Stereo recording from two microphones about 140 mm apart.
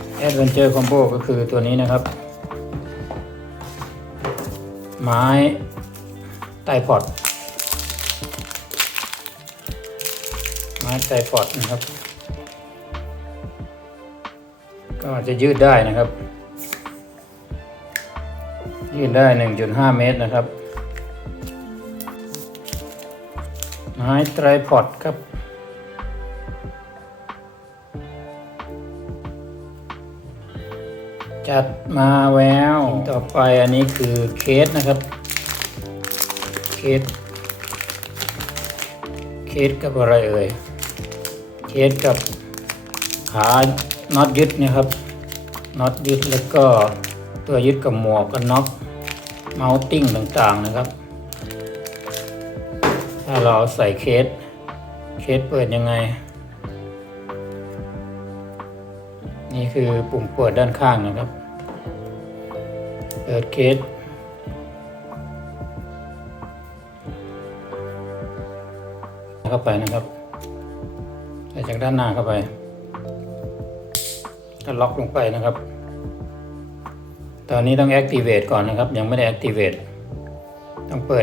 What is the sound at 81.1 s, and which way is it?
Speech, centre (ahead or behind).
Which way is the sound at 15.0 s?
5° left (ahead or behind).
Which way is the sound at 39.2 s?
Centre (ahead or behind).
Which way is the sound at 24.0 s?
10° left (ahead or behind).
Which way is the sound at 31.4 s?
15° left (ahead or behind).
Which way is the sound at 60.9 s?
Centre (ahead or behind).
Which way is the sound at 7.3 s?
10° right (ahead or behind).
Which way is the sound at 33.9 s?
20° right (ahead or behind).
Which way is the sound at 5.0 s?
5° left (ahead or behind).